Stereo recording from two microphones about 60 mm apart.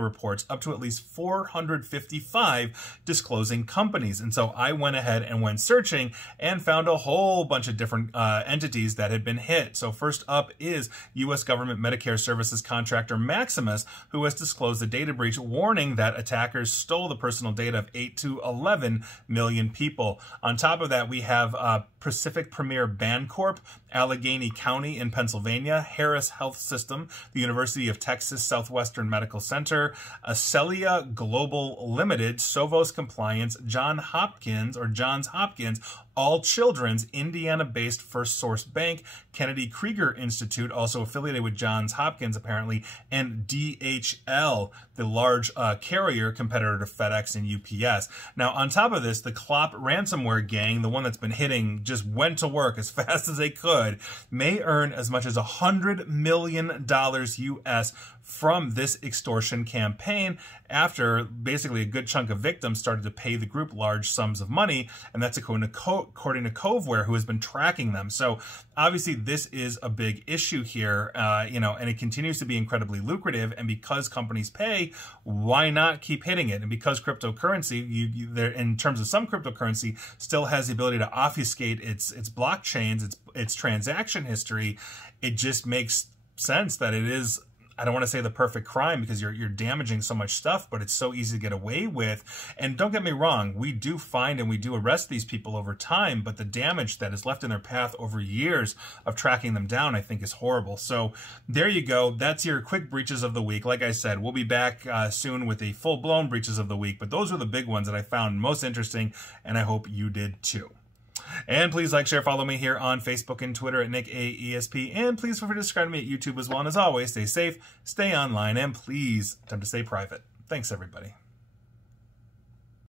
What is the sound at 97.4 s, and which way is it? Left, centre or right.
Speech, right.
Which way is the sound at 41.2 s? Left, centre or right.
Right.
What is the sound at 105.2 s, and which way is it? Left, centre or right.
Speech, right.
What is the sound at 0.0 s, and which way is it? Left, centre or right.
Speech, right.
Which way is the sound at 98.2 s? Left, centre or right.
Centre.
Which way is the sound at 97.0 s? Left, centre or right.
Right.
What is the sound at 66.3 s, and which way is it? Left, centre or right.
Speech, right.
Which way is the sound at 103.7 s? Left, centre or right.
Centre.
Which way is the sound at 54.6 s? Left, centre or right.
Right.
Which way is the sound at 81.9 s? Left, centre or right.
Right.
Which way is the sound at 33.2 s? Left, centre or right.
Right.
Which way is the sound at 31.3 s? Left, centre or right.
Right.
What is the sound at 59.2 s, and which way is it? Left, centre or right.
A man's voice, right.